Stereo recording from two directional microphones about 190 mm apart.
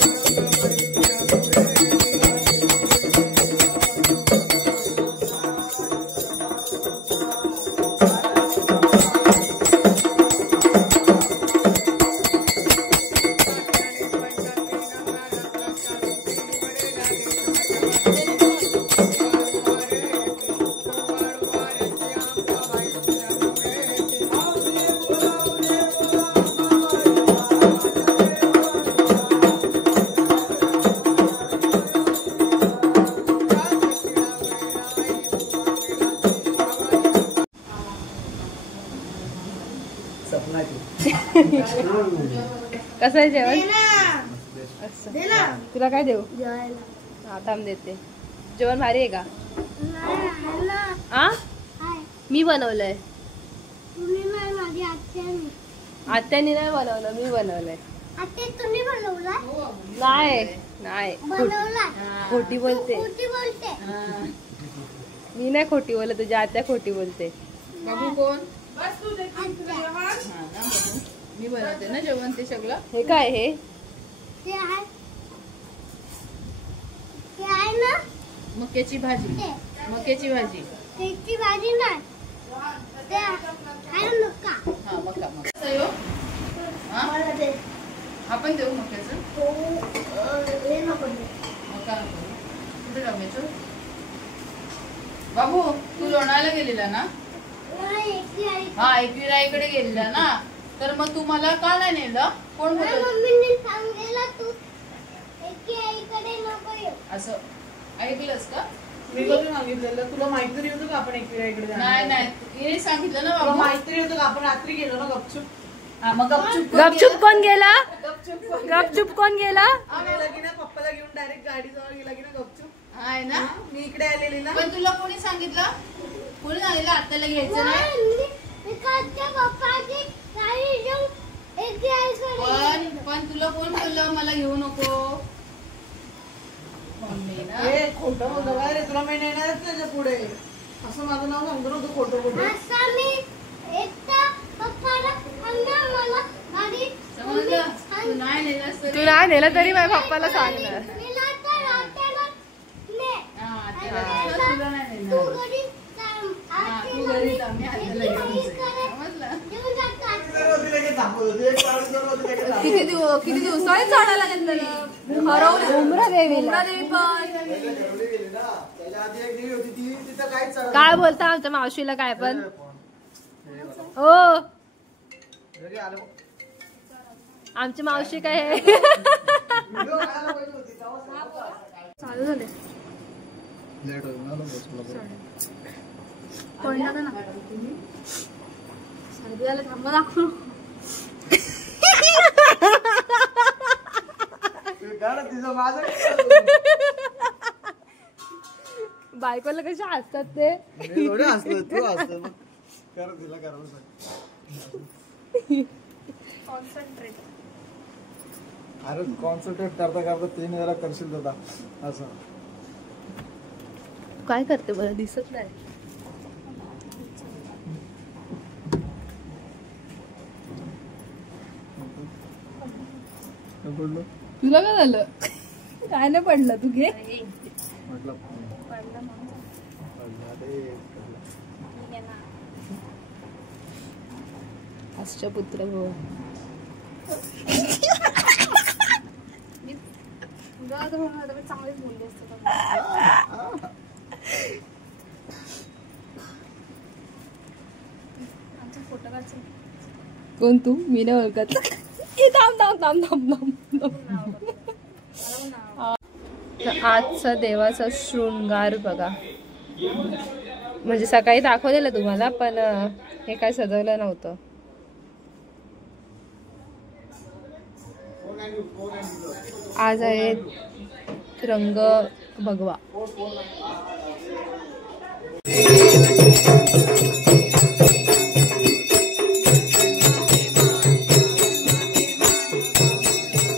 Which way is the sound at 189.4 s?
15° right (ahead or behind).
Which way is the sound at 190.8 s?
15° right (ahead or behind).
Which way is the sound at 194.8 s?
5° right (ahead or behind).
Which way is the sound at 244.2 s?
30° right (ahead or behind).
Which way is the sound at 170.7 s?
Centre (ahead or behind).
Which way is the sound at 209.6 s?
15° left (ahead or behind).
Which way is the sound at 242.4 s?
35° right (ahead or behind).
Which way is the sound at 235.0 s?
30° right (ahead or behind).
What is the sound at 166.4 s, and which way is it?
A woman's voice, 10° right (ahead or behind).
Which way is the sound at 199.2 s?
Centre (ahead or behind).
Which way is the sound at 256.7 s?
Centre (ahead or behind).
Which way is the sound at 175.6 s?
5° right (ahead or behind).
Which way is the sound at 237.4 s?
45° right (ahead or behind).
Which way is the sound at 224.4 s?
40° right (ahead or behind).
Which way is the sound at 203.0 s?
35° left (ahead or behind).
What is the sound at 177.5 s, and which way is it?
A woman's voice, centre (ahead or behind).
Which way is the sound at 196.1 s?
5° right (ahead or behind).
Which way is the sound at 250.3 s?
25° right (ahead or behind).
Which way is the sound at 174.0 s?
5° left (ahead or behind).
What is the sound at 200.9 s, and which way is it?
Speech, 55° left (ahead or behind).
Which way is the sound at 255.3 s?
30° right (ahead or behind).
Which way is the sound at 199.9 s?
15° left (ahead or behind).